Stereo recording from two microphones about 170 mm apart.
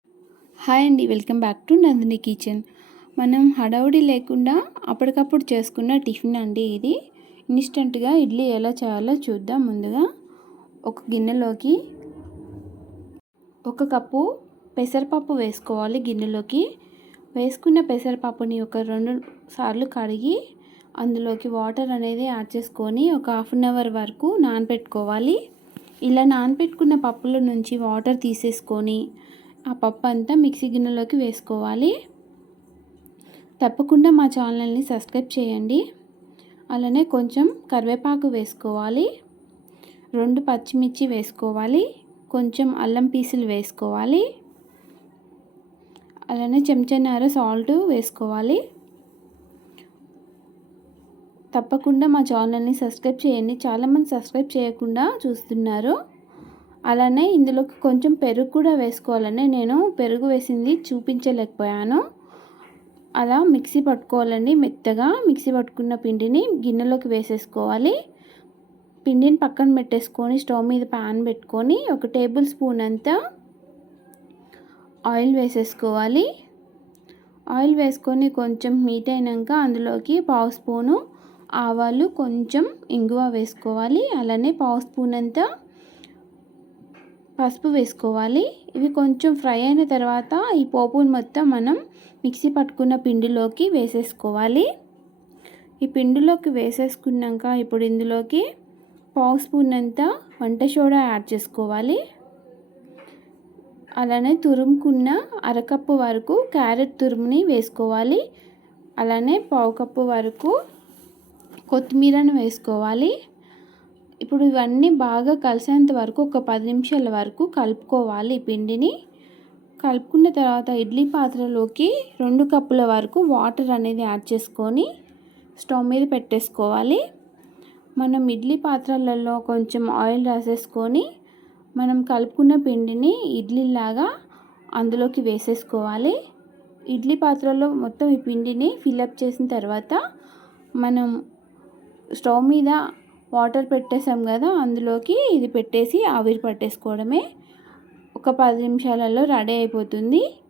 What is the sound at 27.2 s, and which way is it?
Speech, 40° right (ahead or behind).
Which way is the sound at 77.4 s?
25° right (ahead or behind).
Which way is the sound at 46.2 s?
30° right (ahead or behind).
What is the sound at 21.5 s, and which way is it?
Speech, 20° right (ahead or behind).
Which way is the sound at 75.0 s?
25° right (ahead or behind).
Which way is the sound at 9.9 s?
35° right (ahead or behind).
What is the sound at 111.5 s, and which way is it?
A woman's voice, 25° right (ahead or behind).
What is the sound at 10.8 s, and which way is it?
Speech, 20° right (ahead or behind).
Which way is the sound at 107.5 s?
20° right (ahead or behind).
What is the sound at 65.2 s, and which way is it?
Speech, 25° right (ahead or behind).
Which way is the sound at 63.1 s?
30° right (ahead or behind).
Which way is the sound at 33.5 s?
30° right (ahead or behind).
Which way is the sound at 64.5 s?
30° right (ahead or behind).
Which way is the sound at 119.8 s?
35° right (ahead or behind).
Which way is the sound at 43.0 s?
35° right (ahead or behind).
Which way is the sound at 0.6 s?
45° right (ahead or behind).